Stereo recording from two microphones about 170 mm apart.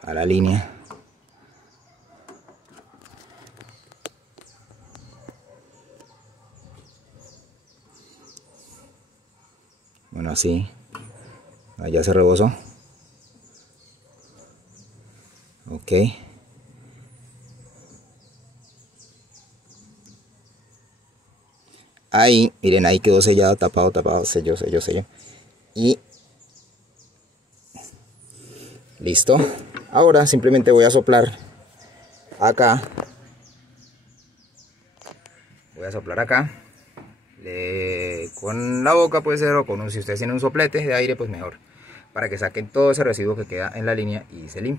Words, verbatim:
a la línea. Bueno, así. Ya se rebosó. Ok. Ahí, miren, ahí quedó sellado, tapado, tapado, selló, selló, selló. Y listo. Ahora simplemente voy a soplar acá. Voy a soplar acá. Le, con la boca puede ser, o con un, si ustedes tienen un soplete de aire, pues mejor. Para que saquen todo ese residuo que queda en la línea y se limpie.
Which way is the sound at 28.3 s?
35° right (ahead or behind).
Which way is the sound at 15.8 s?
40° right (ahead or behind).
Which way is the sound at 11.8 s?
40° right (ahead or behind).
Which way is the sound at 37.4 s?
15° right (ahead or behind).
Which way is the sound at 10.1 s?
35° right (ahead or behind).